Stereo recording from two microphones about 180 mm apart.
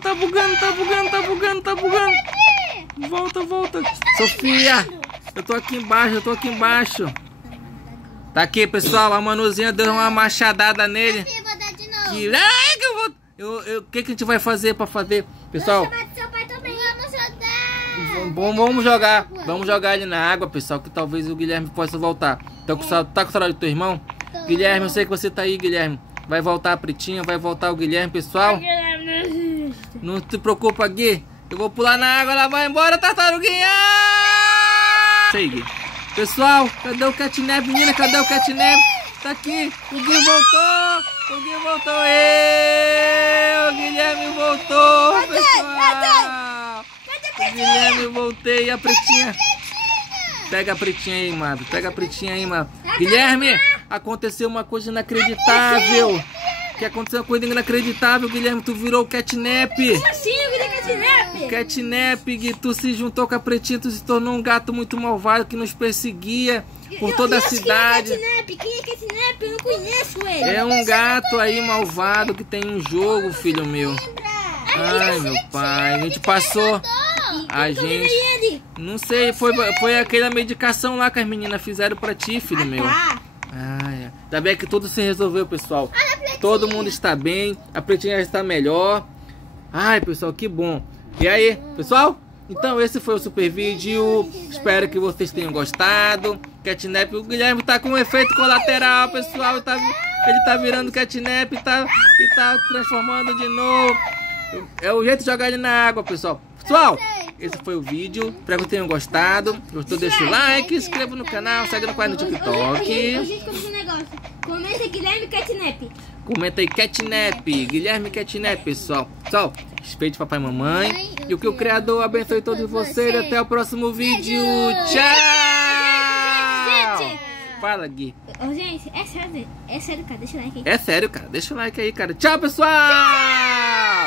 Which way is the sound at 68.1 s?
40° left (ahead or behind).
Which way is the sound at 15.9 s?
55° right (ahead or behind).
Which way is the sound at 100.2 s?
5° left (ahead or behind).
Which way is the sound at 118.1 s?
5° left (ahead or behind).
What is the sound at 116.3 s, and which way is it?
Speech, 5° left (ahead or behind).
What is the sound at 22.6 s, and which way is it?
Speech, centre (ahead or behind).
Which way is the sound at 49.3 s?
55° right (ahead or behind).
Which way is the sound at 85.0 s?
5° left (ahead or behind).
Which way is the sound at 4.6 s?
Centre (ahead or behind).